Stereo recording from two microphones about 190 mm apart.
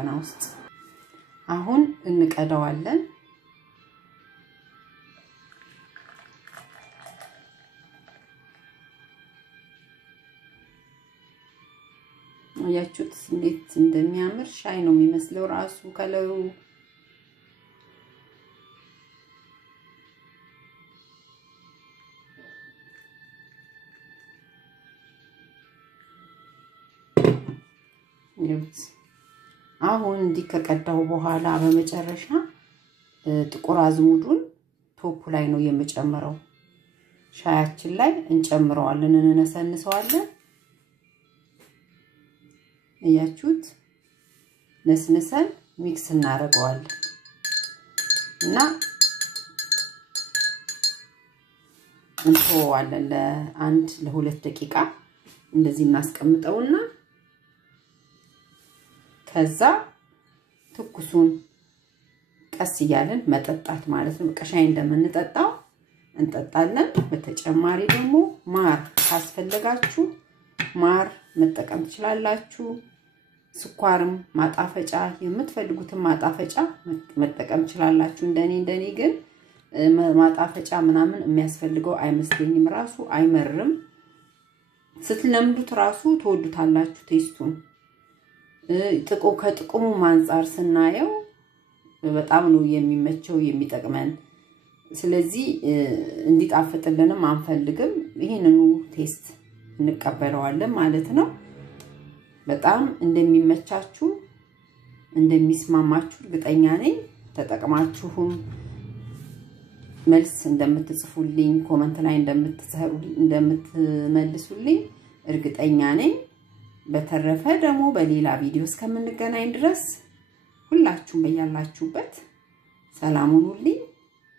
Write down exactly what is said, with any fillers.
ናውስጥ አሁን እንቀዳዋለን ያቹት እንዴት እንደሚያምር ሻይ ነው የሚመስለው ራሱ ከለሩ አሁን እንዲከቀዳው በኋላ በመጨረሻ ጥቁር አዝሙዱን ቶፕ ላይ ነው የምጨምረው ሻያችን ላይ እንጨምረዋለን እንነሰንሰዋለን ያቹት ነስነሰን ሚክስ እናደርገዋለን እና እንተዋለን ለአንድ ለሁለት ደቂቃ እንደዚህ እናስቀምጠውና ከዛ ትኩሱን ቀስ ይያለን መጠጣት ማለት ነው ቀሻይ እንደምንጠጣው እንጠጣለን በተጨማሪ ደግሞ ማር ካስፈልጋችሁ ማር መጠቀም ትችላላችሁ ስኳርም ማጣፈጫ የምትፈልጉትን ማጣፈጫ መጠቀም ትችላላችሁ እንደኔ እንደኔ ግን ማጣፈጫ ምናምን የሚያስፈልገው አይመስልኝም ራሱ አይመርም ስትለምዱት ራሱ ተወዱታላችሁ ቴስቱን ጥቁ ከጥቁሙ ማንጻር ስናየው በጣም ነው የሚመቸው የሚጠቅመን ስለዚህ እንዲጣፍጥልንም አንፈልግም ይሄንኑ ቴስት እንቀበለዋለን ማለት ነው በጣም እንደሚመቻችሁ እንደሚስማማችሁ እርግጠኛ ነኝ ተጠቅማችሁም መልስ እንደምትጽፉልኝ ኮሜንት ላይ እንደምትሰሩ እንደምትመልሱልኝ እርግጠኛ ነኝ በተረፈ ደግሞ በሌላ ቪዲዮ እስከምንገናኝ ድረስ ሁላችሁም በያላችሁበት ሰላም ሁኑልኝ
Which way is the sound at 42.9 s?
25° right (ahead or behind).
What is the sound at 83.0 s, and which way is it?
Speech, 25° right (ahead or behind).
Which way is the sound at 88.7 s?
25° right (ahead or behind).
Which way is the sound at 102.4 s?
25° right (ahead or behind).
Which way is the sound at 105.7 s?
25° right (ahead or behind).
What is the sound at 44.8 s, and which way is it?
Cutlery, 20° right (ahead or behind).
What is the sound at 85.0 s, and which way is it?
Speech, 25° right (ahead or behind).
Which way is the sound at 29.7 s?
25° right (ahead or behind).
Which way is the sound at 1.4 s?
20° right (ahead or behind).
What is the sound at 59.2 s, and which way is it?
Music, 25° right (ahead or behind).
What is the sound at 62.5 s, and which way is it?
Speech, 20° right (ahead or behind).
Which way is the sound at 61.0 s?
25° right (ahead or behind).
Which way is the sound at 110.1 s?
25° right (ahead or behind).